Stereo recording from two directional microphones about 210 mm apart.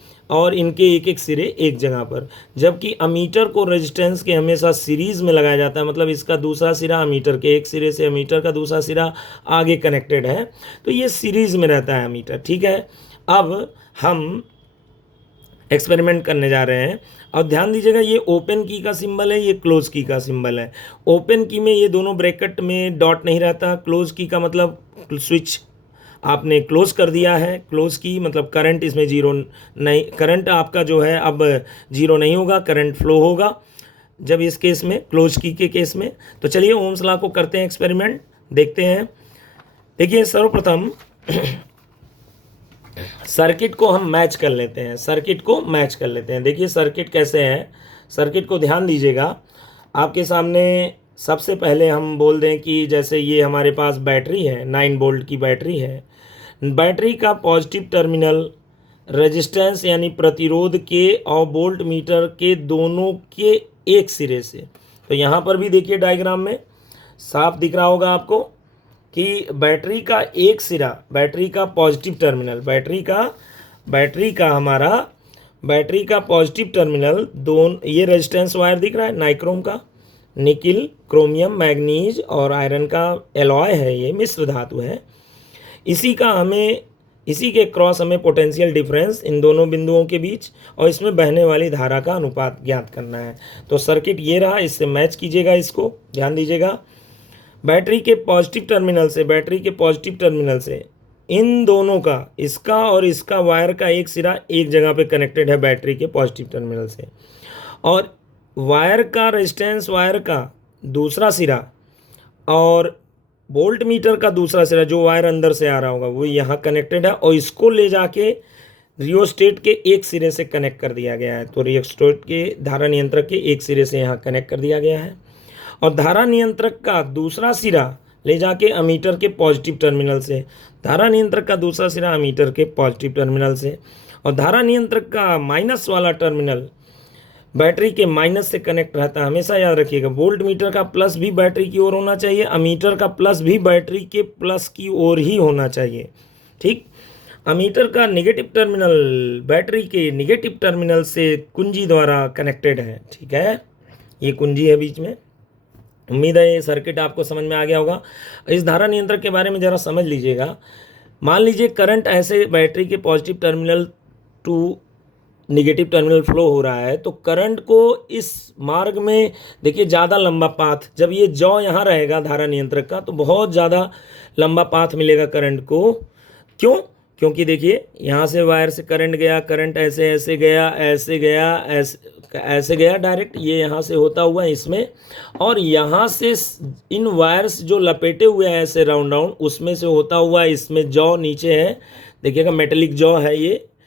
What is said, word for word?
और इनके एक एक सिरे एक जगह पर, जबकि अमीटर को रेजिस्टेंस के हमेशा सीरीज़ में लगाया जाता है, मतलब इसका दूसरा सिरा अमीटर के एक सिरे से अमीटर का दूसरा सिरा आगे कनेक्टेड है, तो ये सीरीज़ में रहता है अमीटर। ठीक है, अब हम एक्सपेरिमेंट करने जा रहे हैं और ध्यान दीजिएगा, ये ओपन की का सिंबल है, ये क्लोज की का सिंबल है। ओपन की में ये दोनों ब्रैकेट में डॉट नहीं रहता, क्लोज की का मतलब स्विच आपने क्लोज कर दिया है, क्लोज की मतलब करंट इसमें जीरो नहीं, करंट आपका जो है अब जीरो नहीं होगा, करंट फ्लो होगा जब इस केस में, क्लोज की के केस में। तो चलिए ओम्स लॉ को करते हैं एक्सपेरिमेंट, देखते हैं। देखिए सर्वप्रथम सर्किट को हम मैच कर लेते हैं, सर्किट को मैच कर लेते हैं। देखिए सर्किट कैसे है, सर्किट को ध्यान दीजिएगा, आपके सामने सबसे पहले हम बोल दें कि जैसे ये हमारे पास बैटरी है, नाइन वोल्ट की बैटरी है। बैटरी का पॉजिटिव टर्मिनल रेजिस्टेंस यानी प्रतिरोध के और वोल्ट मीटर के दोनों के एक सिरे से, तो यहाँ पर भी देखिए डायग्राम में साफ दिख रहा होगा आपको कि बैटरी का एक सिरा, बैटरी का पॉजिटिव टर्मिनल, बैटरी का बैटरी का हमारा बैटरी का पॉजिटिव टर्मिनल दोनों, ये रेजिस्टेंस वायर दिख रहा है नाइक्रोम का, निकिल क्रोमियम मैग्नीज और आयरन का एलॉय है, ये मिश्र धातु है। इसी का हमें इसी के क्रॉस हमें पोटेंशियल डिफरेंस इन दोनों बिंदुओं के बीच और इसमें बहने वाली धारा का अनुपात ज्ञात करना है। तो सर्किट ये रहा, इससे मैच कीजिएगा, इसको ध्यान दीजिएगा। बैटरी के पॉजिटिव टर्मिनल से बैटरी के पॉजिटिव टर्मिनल से इन दोनों का, इसका और इसका वायर का एक सिरा एक जगह पे कनेक्टेड है बैटरी के पॉजिटिव टर्मिनल से, और वायर का रेजिस्टेंस वायर का दूसरा सिरा और वोल्ट मीटर का दूसरा सिरा जो वायर अंदर से आ रहा होगा वो यहाँ कनेक्टेड है, और इसको ले जाके रियोस्टेट के एक सिरे से कनेक्ट कर दिया गया है। तो रियोस्टेट के धारा नियंत्रक के एक सिरे से यहाँ कनेक्ट कर दिया गया है, और धारा नियंत्रक का दूसरा सिरा ले जाके अमीटर के पॉजिटिव टर्मिनल से, धारा नियंत्रक का दूसरा सिरा अमीटर के पॉजिटिव टर्मिनल से, और धारा नियंत्रक का माइनस वाला टर्मिनल बैटरी के माइनस से कनेक्ट रहता है। हमेशा याद रखिएगा, वोल्ट मीटर का प्लस भी बैटरी की ओर होना चाहिए, अमीटर का प्लस भी बैटरी के प्लस की ओर ही होना चाहिए। ठीक, अमीटर का नेगेटिव टर्मिनल बैटरी के नेगेटिव टर्मिनल से कुंजी द्वारा कनेक्टेड है। ठीक है, ये कुंजी है बीच में। उम्मीद है ये सर्किट आपको समझ में आ गया होगा। इस धारा नियंत्रक के बारे में ज़रा समझ लीजिएगा। मान लीजिए करंट ऐसे बैटरी के positive terminal to negative terminal flow हो रहा है, तो करंट को इस मार्ग में देखिए ज़्यादा लंबा पाथ, जब ये जौ यहाँ रहेगा धारा नियंत्रक का तो बहुत ज़्यादा लंबा पाथ मिलेगा करंट को। क्यों? क्योंकि देखिए यहाँ से वायर से करंट गया, करंट ऐसे ऐसे गया, ऐसे गया, ऐसे ऐसे गया डायरेक्ट, ये यहाँ से होता हुआ इसमें, और यहाँ से इन वायर्स जो लपेटे हुए हैं ऐसे राउंड राउंड, उसमें से होता हुआ इसमें जौ नीचे है, देखिएगा मेटेलिक जौ है ये,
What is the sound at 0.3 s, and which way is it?
Speech, 30° left (ahead or behind).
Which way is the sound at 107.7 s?
35° left (ahead or behind).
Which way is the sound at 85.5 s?
35° left (ahead or behind).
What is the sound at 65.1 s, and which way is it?
Speech, 30° left (ahead or behind).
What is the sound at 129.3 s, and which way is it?
Speech, 30° left (ahead or behind).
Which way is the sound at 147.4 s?
40° left (ahead or behind).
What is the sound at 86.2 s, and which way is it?
Speech, 30° left (ahead or behind).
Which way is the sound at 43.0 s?
35° left (ahead or behind).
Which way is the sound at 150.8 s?
40° left (ahead or behind).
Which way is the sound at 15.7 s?
35° left (ahead or behind).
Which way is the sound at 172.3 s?
30° left (ahead or behind).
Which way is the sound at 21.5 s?
35° left (ahead or behind).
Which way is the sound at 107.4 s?
35° left (ahead or behind).